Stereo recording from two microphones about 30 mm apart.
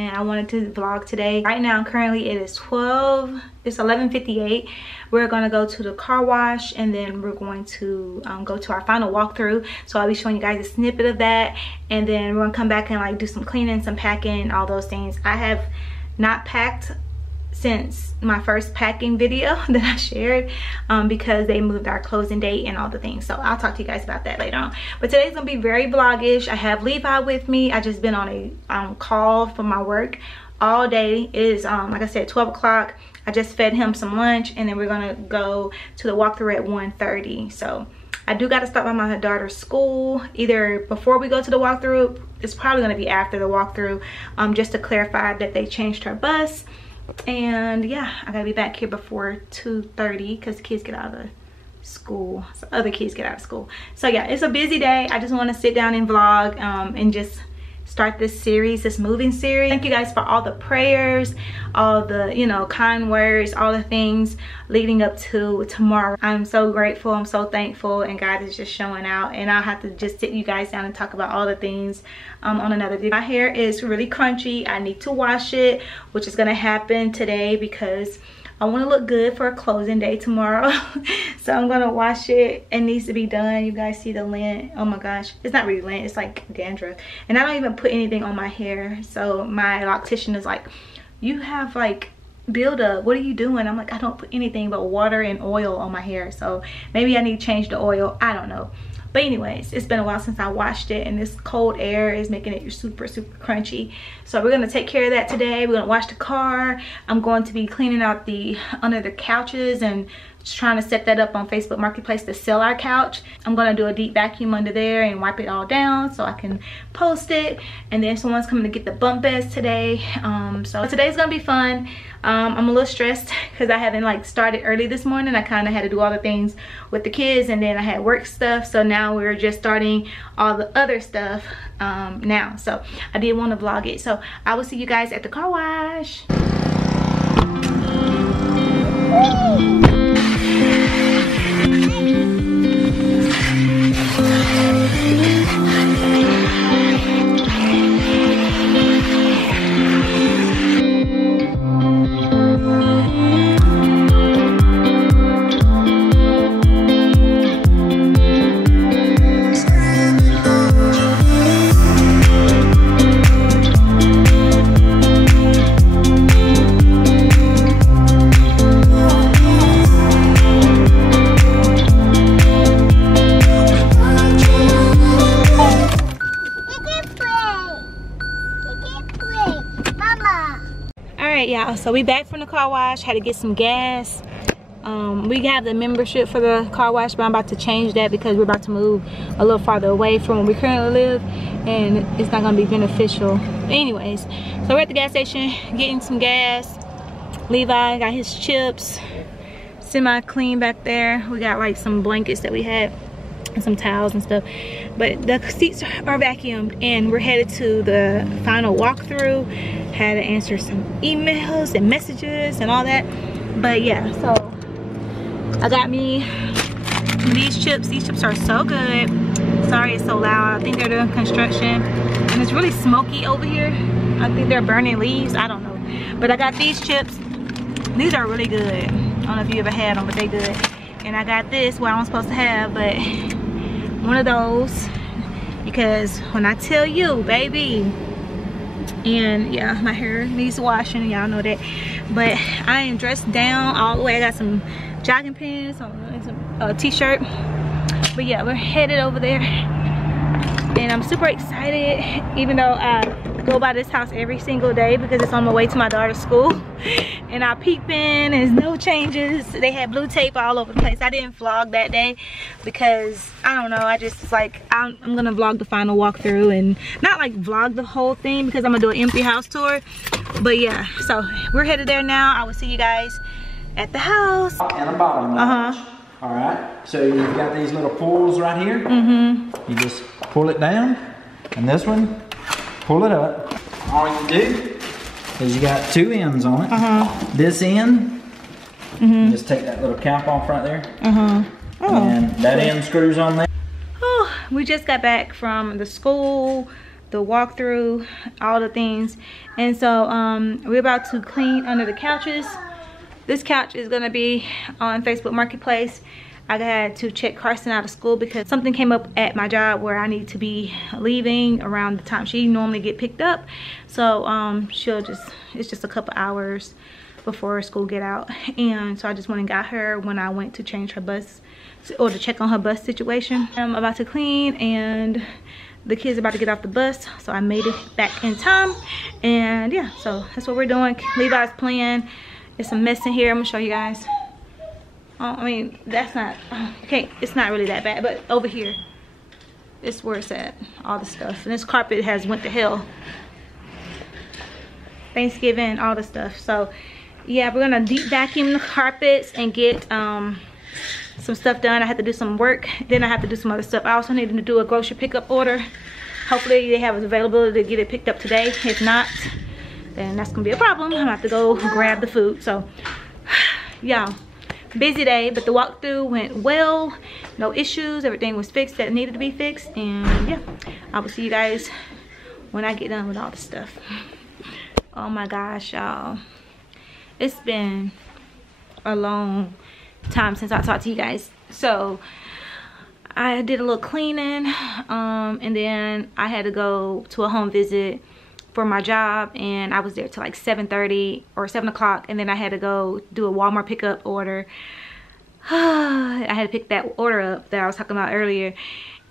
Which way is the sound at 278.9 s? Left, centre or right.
Centre.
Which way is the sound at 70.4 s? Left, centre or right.
Centre.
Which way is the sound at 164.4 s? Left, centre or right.
Centre.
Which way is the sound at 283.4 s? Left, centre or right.
Centre.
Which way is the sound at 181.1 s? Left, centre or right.
Centre.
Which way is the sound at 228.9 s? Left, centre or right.
Right.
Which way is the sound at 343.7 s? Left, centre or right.
Centre.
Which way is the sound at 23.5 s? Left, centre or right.
Centre.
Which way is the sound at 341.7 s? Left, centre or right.
Centre.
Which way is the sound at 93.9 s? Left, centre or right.
Centre.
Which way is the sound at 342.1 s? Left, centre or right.
Centre.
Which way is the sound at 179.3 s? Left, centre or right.
Centre.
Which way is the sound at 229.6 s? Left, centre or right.
Centre.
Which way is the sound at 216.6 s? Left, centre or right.
Left.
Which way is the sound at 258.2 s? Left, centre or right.
Centre.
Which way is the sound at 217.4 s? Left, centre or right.
Centre.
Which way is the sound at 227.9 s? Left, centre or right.
Centre.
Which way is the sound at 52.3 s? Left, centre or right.
Centre.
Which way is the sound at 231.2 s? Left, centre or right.
Centre.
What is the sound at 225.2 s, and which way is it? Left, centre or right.
Speech, centre.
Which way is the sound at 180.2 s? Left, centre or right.
Centre.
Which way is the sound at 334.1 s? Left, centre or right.
Left.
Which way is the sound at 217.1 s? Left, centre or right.
Centre.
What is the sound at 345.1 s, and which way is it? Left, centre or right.
Speech, centre.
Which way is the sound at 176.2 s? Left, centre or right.
Centre.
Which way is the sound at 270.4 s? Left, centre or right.
Centre.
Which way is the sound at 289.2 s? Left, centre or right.
Centre.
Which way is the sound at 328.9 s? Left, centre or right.
Centre.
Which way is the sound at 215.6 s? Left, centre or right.
Centre.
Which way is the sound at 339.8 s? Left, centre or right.
Centre.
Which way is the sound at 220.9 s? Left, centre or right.
Centre.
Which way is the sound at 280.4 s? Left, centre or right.
Right.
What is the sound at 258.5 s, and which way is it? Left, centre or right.
Speech, right.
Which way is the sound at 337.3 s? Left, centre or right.
Centre.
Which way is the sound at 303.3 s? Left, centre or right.
Left.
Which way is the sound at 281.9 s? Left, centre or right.
Centre.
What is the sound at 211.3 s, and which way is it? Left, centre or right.
Speech, centre.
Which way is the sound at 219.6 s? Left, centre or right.
Centre.